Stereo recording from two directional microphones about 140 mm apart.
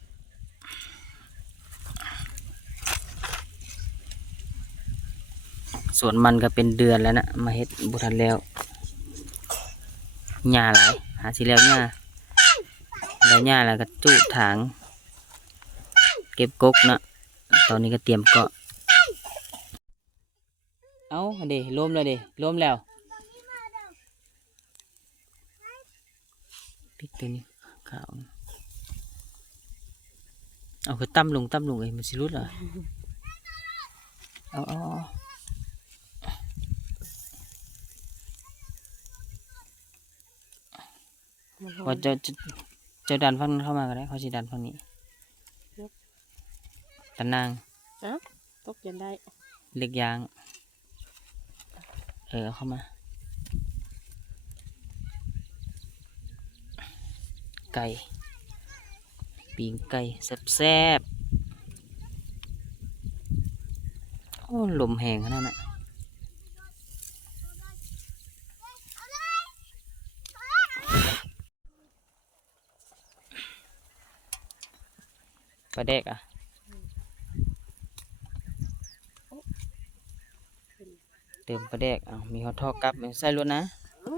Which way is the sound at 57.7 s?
25° left (ahead or behind).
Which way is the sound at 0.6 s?
20° left (ahead or behind).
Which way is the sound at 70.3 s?
10° left (ahead or behind).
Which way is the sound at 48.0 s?
35° right (ahead or behind).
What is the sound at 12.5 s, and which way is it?
Fowl, 90° right.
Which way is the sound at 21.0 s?
15° right (ahead or behind).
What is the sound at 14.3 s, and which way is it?
Speech, 15° left (ahead or behind).